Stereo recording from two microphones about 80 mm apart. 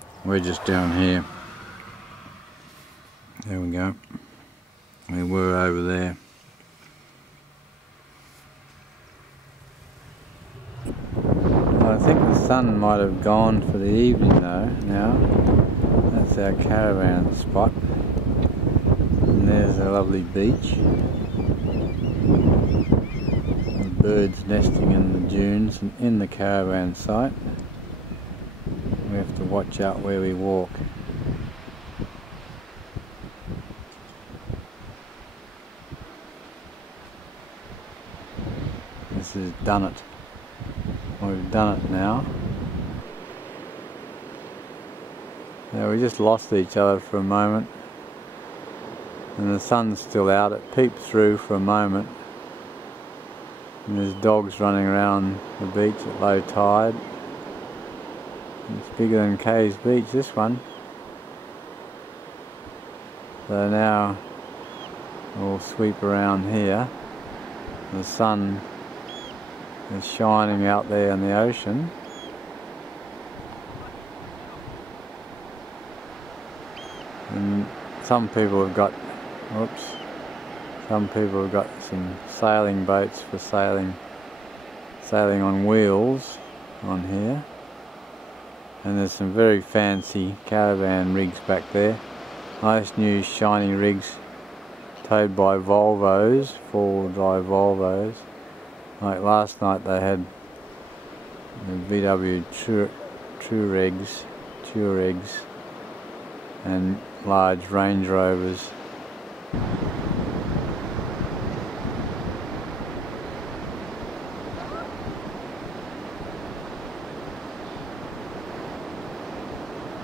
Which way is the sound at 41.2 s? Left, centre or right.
Left.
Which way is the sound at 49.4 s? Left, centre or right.
Left.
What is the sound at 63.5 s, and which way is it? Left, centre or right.
Speech, left.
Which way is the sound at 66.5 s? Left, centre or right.
Left.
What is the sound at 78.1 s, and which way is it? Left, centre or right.
Speech, left.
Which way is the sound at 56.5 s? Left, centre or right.
Left.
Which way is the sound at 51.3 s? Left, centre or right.
Left.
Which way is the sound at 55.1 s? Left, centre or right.
Left.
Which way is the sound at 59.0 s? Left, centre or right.
Left.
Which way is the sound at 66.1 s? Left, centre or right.
Left.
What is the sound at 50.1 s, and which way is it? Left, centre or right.
Speech, left.